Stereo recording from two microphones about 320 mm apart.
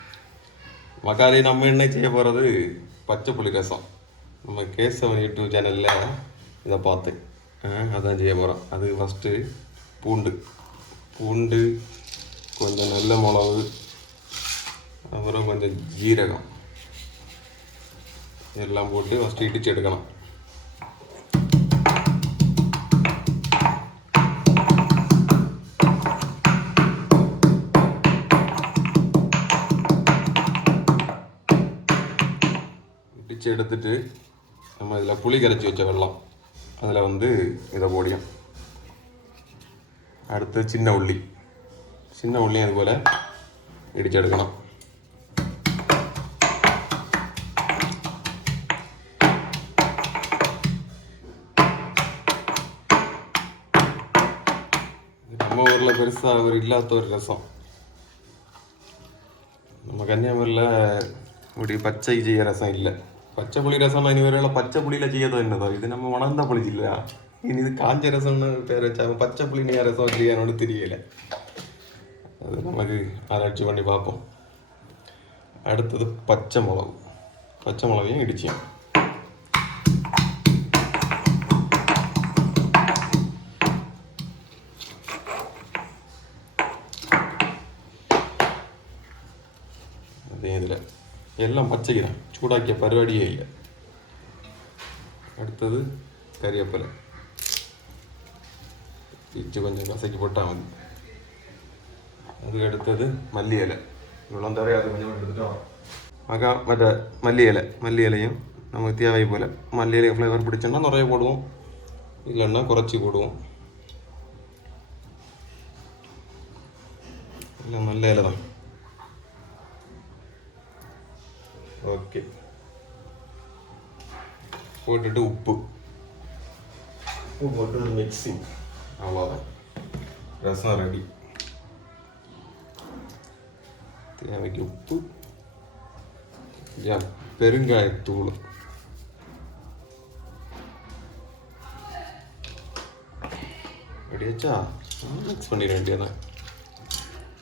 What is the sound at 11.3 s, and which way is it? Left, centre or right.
Speech, centre.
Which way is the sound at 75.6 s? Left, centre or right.
Left.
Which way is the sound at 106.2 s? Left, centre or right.
Centre.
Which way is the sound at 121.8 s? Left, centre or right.
Left.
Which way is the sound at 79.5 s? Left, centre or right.
Centre.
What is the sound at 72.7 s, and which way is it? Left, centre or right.
A man's voice, centre.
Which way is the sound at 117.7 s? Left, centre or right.
Centre.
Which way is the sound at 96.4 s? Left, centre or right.
Centre.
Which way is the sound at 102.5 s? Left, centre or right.
Centre.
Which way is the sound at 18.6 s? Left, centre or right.
Centre.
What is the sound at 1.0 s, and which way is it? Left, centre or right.
Speech, centre.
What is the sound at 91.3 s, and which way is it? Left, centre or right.
A man's voice, centre.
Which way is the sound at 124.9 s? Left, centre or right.
Left.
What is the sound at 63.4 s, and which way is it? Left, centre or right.
A man's voice, centre.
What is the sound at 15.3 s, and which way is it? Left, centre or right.
Speech, centre.